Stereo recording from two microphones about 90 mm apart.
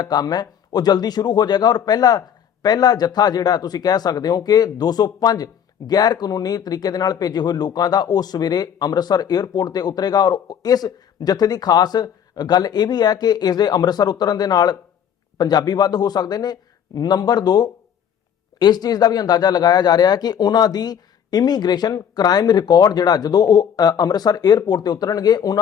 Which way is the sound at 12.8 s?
50° left (ahead or behind).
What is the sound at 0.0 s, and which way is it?
Speech, 45° left (ahead or behind).